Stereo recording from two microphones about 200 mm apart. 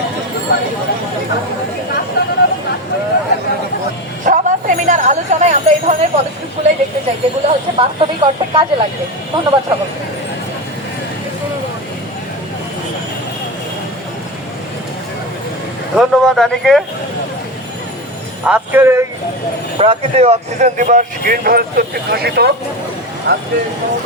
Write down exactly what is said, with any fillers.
সভা সেমিনার আলোচনায় আমরা এই ধরনের পদক্ষেপগুলোই দেখতে চাই, যেগুলো হচ্ছে বাস্তবিক অর্থে কাজে লাগবে। ধন্যবাদ সকলকে। ধন্যবাদ আনিকে। আজকের এই প্রাকৃতিক অক্সিজেন দিবস গ্রিন ফরেস্ট কর্তৃক ঘোষিত। আজকে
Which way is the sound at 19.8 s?
30° right (ahead or behind).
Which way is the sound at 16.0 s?
Centre (ahead or behind).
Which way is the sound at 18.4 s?
5° right (ahead or behind).